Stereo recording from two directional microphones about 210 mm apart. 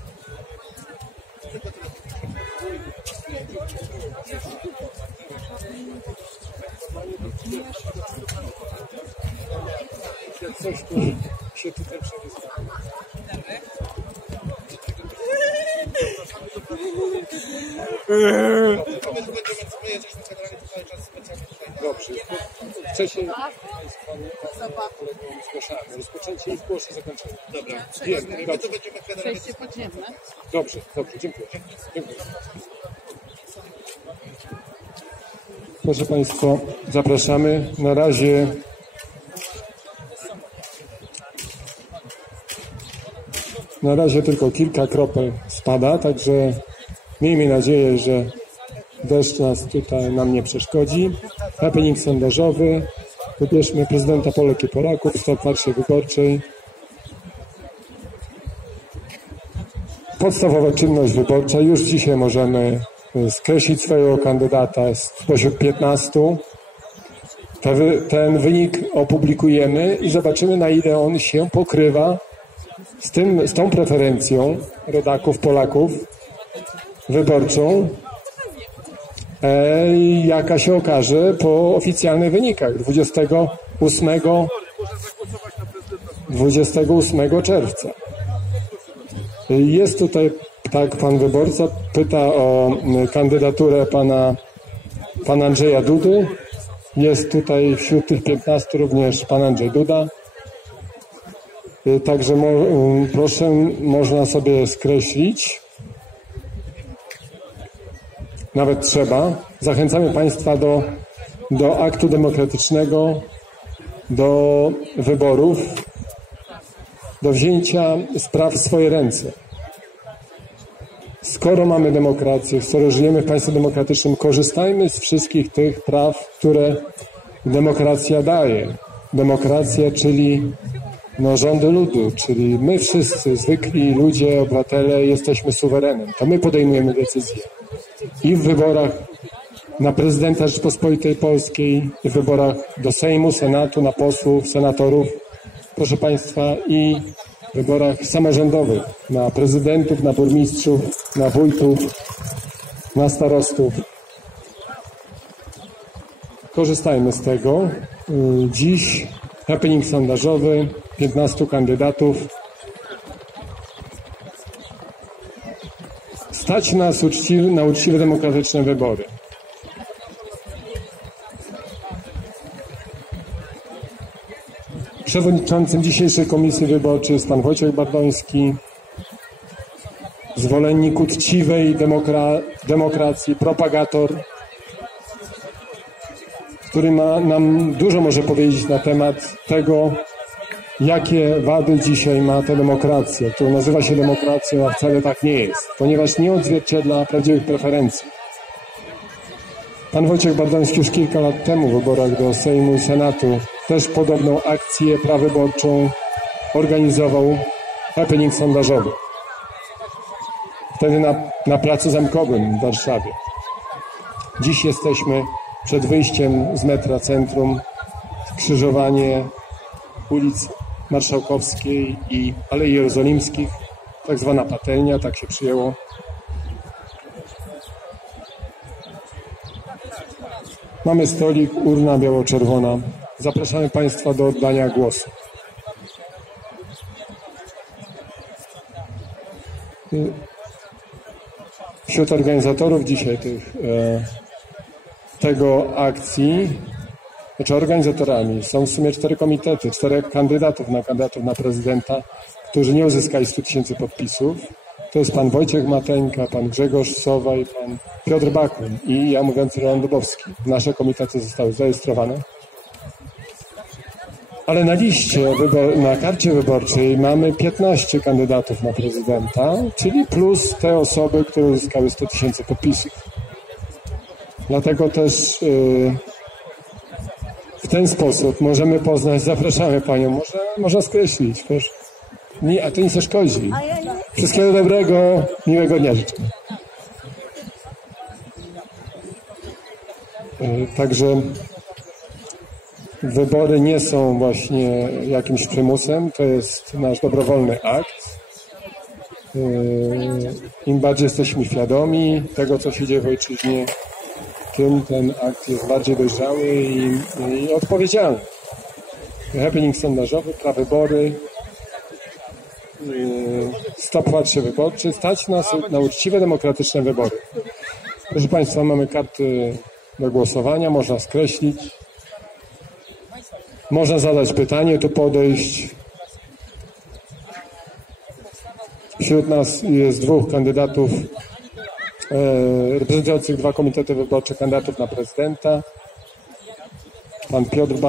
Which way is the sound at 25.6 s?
10° left (ahead or behind).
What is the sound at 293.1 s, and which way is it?
A man's voice, 10° left (ahead or behind).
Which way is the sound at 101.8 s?
10° left (ahead or behind).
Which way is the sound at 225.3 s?
10° left (ahead or behind).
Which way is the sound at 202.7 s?
10° left (ahead or behind).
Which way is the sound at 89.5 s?
10° left (ahead or behind).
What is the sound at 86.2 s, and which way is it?
A man's voice, 10° left (ahead or behind).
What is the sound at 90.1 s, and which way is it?
Speech, 10° left (ahead or behind).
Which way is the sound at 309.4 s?
10° left (ahead or behind).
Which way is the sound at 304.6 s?
10° left (ahead or behind).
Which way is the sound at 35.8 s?
10° left (ahead or behind).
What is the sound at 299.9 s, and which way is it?
A man's voice, 15° left (ahead or behind).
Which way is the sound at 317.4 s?
55° left (ahead or behind).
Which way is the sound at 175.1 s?
10° left (ahead or behind).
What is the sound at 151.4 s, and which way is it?
A man's voice, 15° left (ahead or behind).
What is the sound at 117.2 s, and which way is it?
A man's voice, 10° left (ahead or behind).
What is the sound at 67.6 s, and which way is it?
A man's voice, 10° left (ahead or behind).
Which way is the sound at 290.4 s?
10° left (ahead or behind).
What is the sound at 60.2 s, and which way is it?
A man's voice, 10° left (ahead or behind).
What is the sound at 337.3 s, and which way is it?
A man's voice, 10° left (ahead or behind).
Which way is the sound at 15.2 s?
40° left (ahead or behind).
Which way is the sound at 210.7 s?
10° left (ahead or behind).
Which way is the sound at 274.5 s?
10° left (ahead or behind).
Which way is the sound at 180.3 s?
10° left (ahead or behind).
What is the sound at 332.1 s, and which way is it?
A man's voice, 15° left (ahead or behind).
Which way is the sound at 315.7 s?
10° left (ahead or behind).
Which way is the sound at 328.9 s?
10° left (ahead or behind).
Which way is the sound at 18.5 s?
20° right (ahead or behind).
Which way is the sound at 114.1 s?
10° left (ahead or behind).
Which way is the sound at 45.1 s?
10° left (ahead or behind).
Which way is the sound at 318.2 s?
10° left (ahead or behind).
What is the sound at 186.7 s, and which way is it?
A man's voice, 10° left (ahead or behind).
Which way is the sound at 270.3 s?
10° left (ahead or behind).